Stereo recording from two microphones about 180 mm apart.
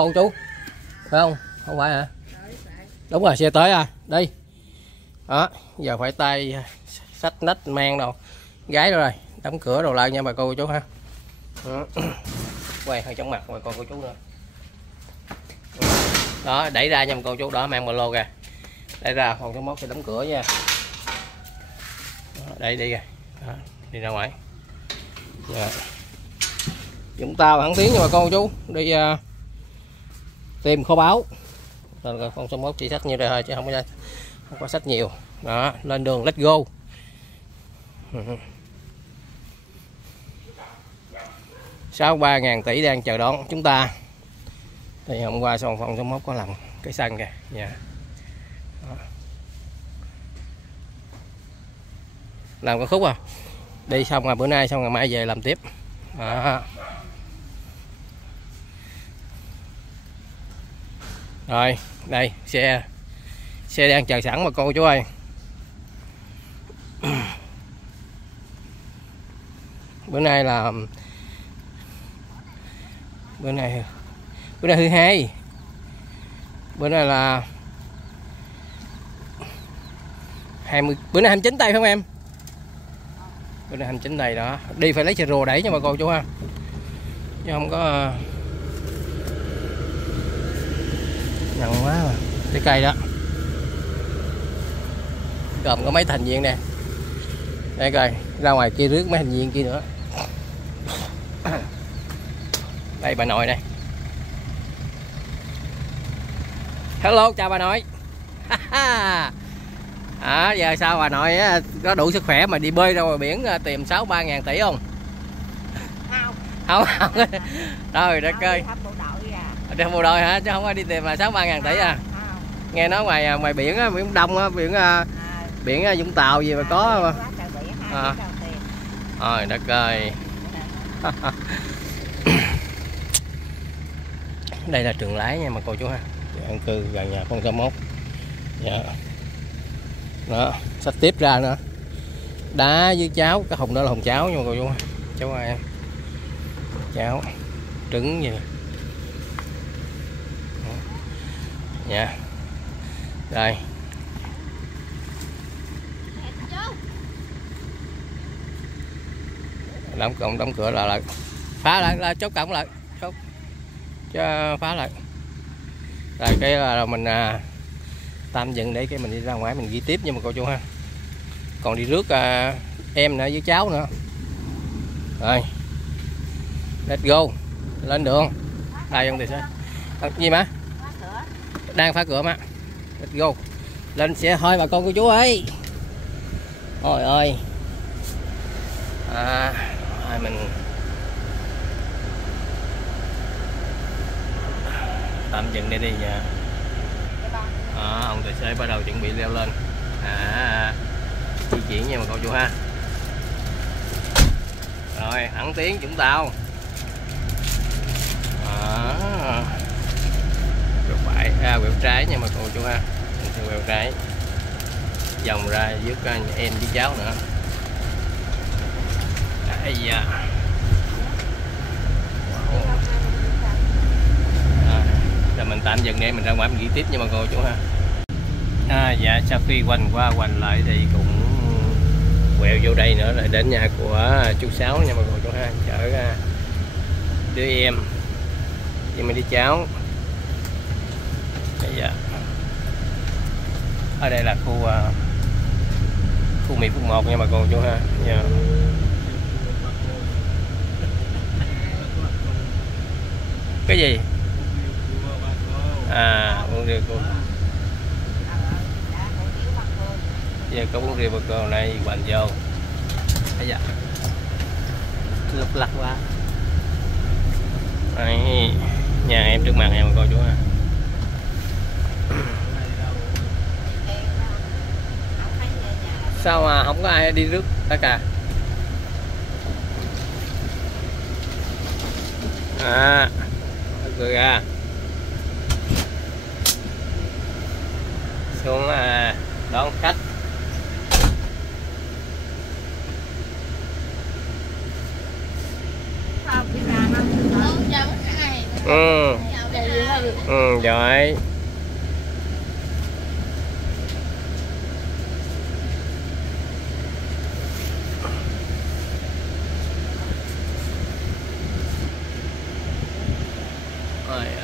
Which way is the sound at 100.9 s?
5° left (ahead or behind).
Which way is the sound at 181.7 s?
10° left (ahead or behind).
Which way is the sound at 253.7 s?
Centre (ahead or behind).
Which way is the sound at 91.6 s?
10° left (ahead or behind).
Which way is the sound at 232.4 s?
10° left (ahead or behind).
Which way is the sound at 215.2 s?
5° right (ahead or behind).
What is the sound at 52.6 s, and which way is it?
Speech, 5° right (ahead or behind).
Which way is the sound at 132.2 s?
20° left (ahead or behind).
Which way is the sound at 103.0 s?
5° left (ahead or behind).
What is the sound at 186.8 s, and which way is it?
Speech, 45° left (ahead or behind).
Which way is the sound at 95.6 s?
15° left (ahead or behind).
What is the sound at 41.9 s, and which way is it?
Speech, 15° left (ahead or behind).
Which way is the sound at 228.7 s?
Centre (ahead or behind).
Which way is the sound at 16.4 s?
Centre (ahead or behind).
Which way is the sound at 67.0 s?
15° left (ahead or behind).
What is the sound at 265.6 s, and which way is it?
Speech, 10° left (ahead or behind).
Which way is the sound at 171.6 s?
5° left (ahead or behind).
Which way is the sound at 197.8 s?
10° right (ahead or behind).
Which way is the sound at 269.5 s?
5° right (ahead or behind).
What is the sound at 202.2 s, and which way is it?
Speech, 5° right (ahead or behind).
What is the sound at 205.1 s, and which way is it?
Speech, 5° right (ahead or behind).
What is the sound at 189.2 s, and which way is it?
Speech, centre (ahead or behind).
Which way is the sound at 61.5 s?
5° left (ahead or behind).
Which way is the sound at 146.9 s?
10° left (ahead or behind).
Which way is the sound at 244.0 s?
Centre (ahead or behind).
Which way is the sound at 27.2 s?
35° left (ahead or behind).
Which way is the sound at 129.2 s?
5° left (ahead or behind).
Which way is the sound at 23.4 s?
Centre (ahead or behind).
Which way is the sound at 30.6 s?
35° left (ahead or behind).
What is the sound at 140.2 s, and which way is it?
Speech, 25° left (ahead or behind).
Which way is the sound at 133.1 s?
10° left (ahead or behind).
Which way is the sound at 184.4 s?
35° left (ahead or behind).